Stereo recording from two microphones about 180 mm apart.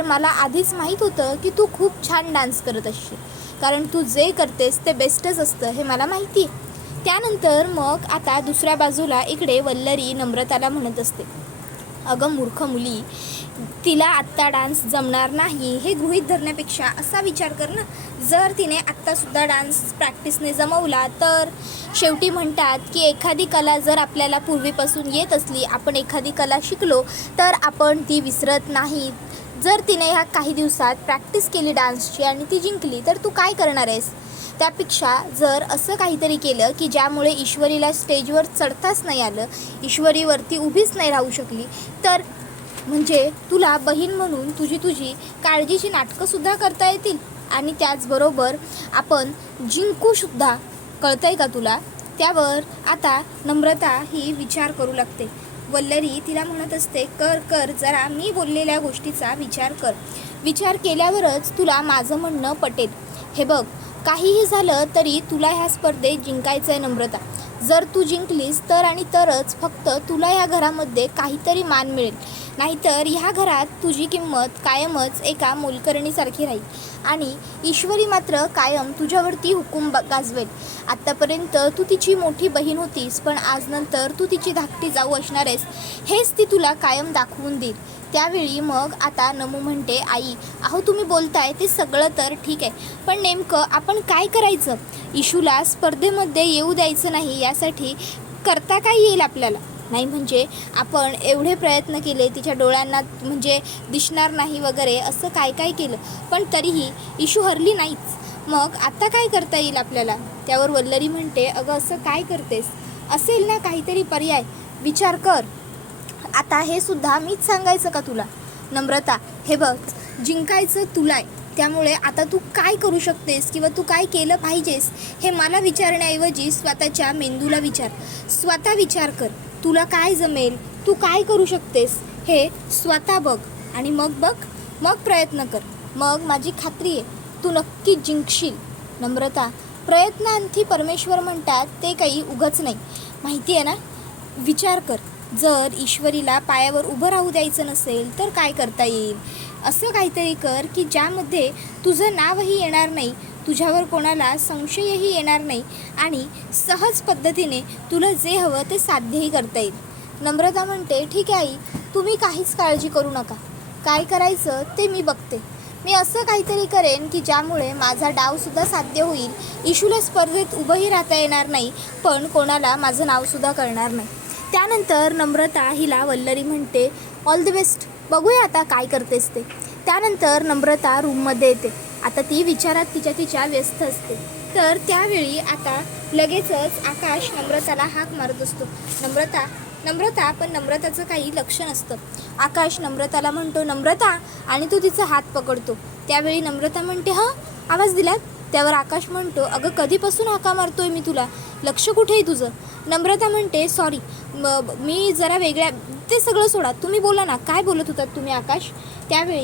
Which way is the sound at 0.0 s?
20° left (ahead or behind).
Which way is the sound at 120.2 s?
50° left (ahead or behind).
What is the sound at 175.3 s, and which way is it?
Speech, 35° left (ahead or behind).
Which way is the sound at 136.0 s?
25° left (ahead or behind).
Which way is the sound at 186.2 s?
30° left (ahead or behind).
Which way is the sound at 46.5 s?
25° left (ahead or behind).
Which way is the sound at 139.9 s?
25° left (ahead or behind).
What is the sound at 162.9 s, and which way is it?
Speech, 20° left (ahead or behind).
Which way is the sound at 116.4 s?
10° left (ahead or behind).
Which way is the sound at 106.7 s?
Centre (ahead or behind).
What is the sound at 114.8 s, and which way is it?
Speech, 15° left (ahead or behind).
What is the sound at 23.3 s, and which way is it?
A woman's voice, 25° left (ahead or behind).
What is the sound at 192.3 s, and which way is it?
A woman's voice, 20° left (ahead or behind).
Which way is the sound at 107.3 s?
25° left (ahead or behind).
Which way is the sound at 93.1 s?
25° left (ahead or behind).